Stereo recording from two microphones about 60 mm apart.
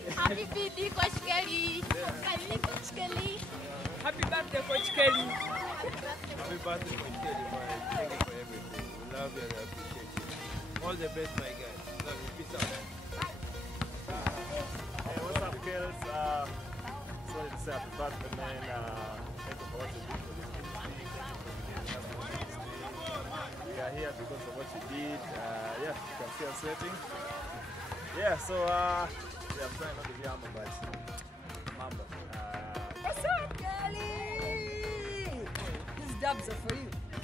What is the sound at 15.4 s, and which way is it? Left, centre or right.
Speech, centre.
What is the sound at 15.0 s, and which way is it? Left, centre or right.
Music, centre.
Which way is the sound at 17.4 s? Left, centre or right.
Centre.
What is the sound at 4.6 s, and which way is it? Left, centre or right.
Speech, centre.